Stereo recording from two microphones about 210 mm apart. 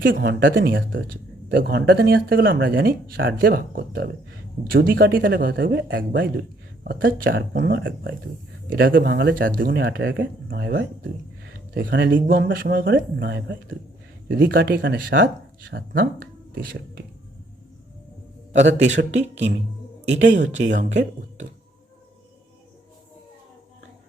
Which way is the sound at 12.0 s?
45° right (ahead or behind).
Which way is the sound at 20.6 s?
35° right (ahead or behind).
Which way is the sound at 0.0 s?
45° right (ahead or behind).